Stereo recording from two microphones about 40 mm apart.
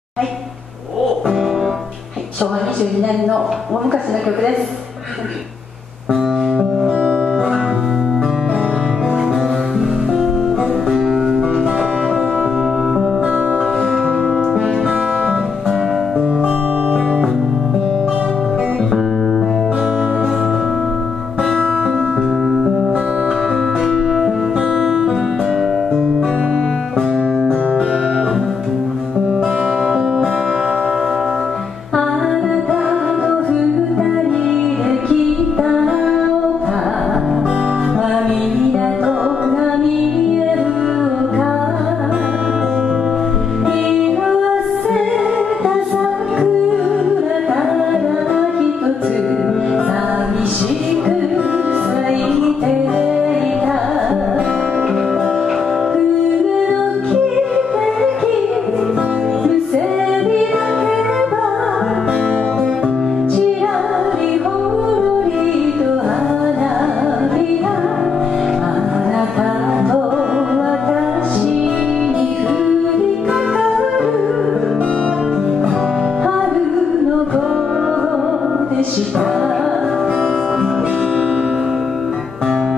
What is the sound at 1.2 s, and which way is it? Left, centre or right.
Music, centre.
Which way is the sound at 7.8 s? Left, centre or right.
Centre.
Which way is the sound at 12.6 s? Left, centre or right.
Centre.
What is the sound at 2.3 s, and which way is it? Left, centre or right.
A woman's voice, centre.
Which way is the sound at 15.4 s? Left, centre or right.
Centre.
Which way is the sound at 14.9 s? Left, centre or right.
Right.